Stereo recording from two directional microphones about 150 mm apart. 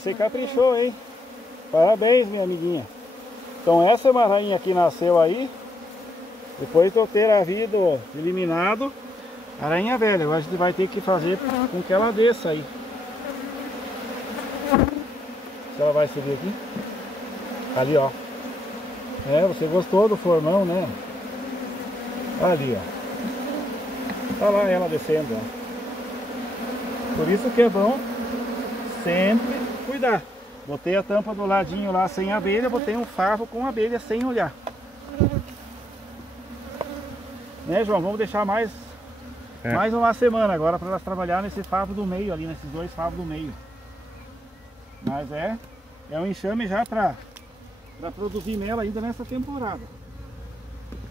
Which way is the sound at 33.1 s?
Centre (ahead or behind).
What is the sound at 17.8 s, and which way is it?
Bee, 30° left (ahead or behind).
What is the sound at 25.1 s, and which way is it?
Speech, 15° left (ahead or behind).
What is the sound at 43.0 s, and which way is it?
Speech, 5° right (ahead or behind).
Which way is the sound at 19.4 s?
25° left (ahead or behind).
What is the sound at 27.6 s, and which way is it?
Speech, 10° left (ahead or behind).